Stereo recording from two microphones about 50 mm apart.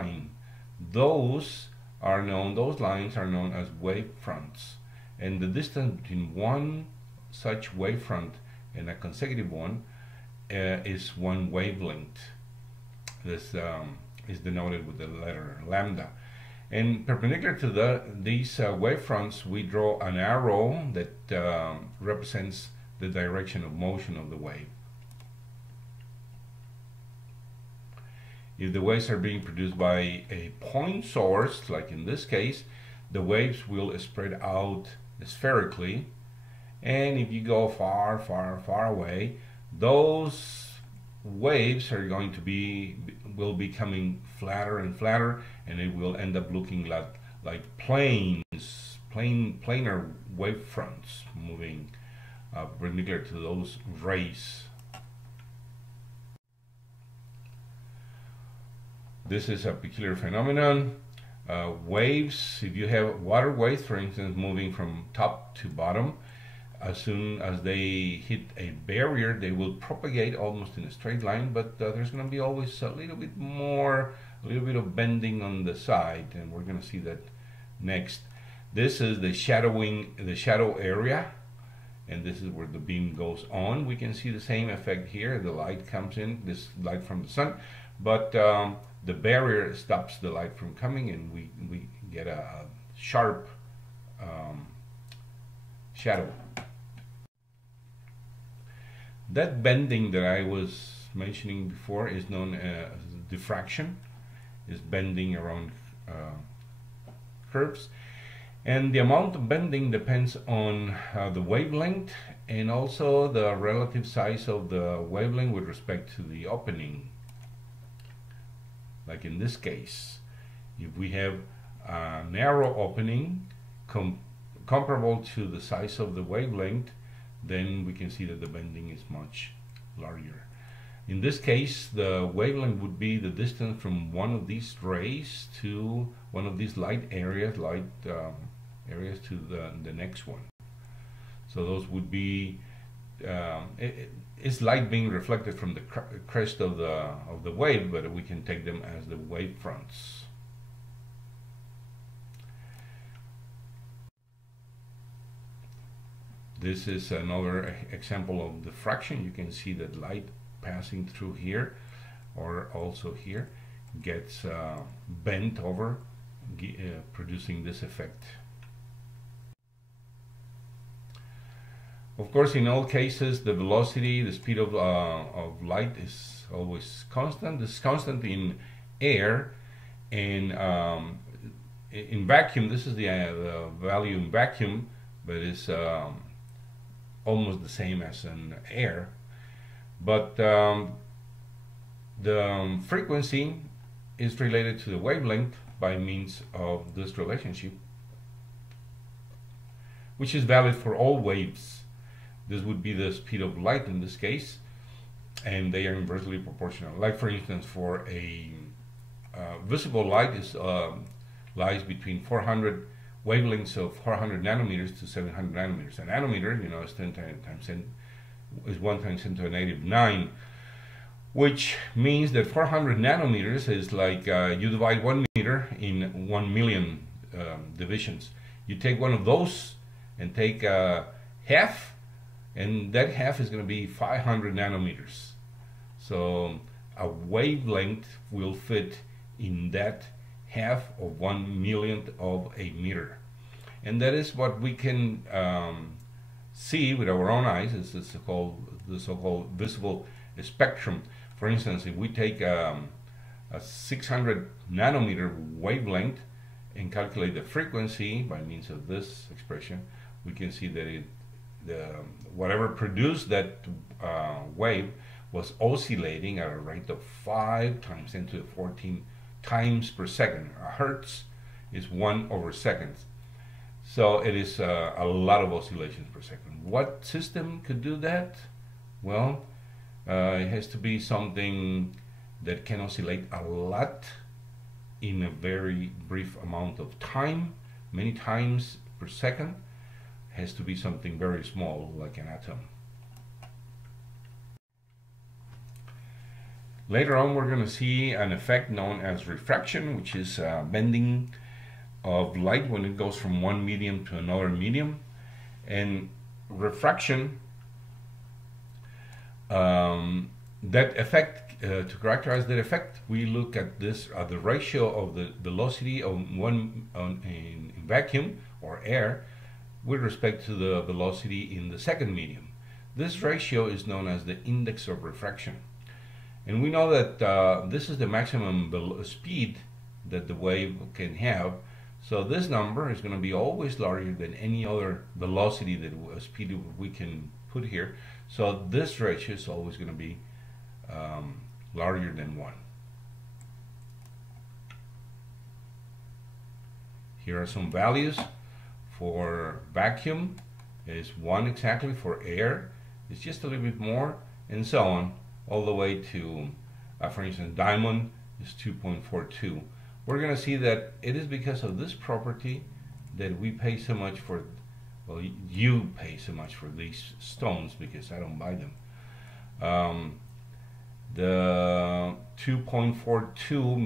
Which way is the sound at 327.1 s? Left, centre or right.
Centre.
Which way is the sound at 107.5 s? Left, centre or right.
Centre.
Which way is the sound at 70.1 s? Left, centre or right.
Centre.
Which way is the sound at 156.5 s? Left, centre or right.
Centre.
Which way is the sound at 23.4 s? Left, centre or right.
Centre.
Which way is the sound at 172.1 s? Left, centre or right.
Centre.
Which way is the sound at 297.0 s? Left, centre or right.
Centre.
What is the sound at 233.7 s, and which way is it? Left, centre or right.
Speech, centre.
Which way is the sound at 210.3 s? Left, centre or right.
Centre.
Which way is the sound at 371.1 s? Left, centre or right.
Centre.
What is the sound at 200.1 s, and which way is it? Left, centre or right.
Speech, centre.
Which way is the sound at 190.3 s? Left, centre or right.
Centre.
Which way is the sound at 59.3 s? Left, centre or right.
Centre.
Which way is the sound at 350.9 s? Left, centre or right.
Centre.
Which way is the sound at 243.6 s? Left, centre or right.
Centre.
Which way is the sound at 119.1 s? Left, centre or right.
Centre.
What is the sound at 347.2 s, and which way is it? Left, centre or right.
Speech, centre.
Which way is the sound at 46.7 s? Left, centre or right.
Centre.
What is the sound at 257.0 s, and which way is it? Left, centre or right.
Speech, centre.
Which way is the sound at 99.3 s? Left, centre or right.
Centre.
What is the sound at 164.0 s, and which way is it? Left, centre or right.
Speech, centre.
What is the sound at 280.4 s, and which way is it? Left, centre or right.
Speech, centre.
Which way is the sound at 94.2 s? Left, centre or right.
Centre.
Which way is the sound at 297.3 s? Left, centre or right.
Centre.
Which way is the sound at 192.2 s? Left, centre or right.
Centre.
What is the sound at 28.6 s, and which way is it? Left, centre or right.
Speech, centre.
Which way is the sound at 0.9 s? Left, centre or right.
Centre.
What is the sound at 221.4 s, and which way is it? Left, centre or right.
Speech, centre.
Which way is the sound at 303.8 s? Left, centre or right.
Centre.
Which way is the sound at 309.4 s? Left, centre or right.
Centre.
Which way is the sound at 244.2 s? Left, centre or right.
Centre.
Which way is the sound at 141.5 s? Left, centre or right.
Centre.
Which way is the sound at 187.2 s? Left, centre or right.
Centre.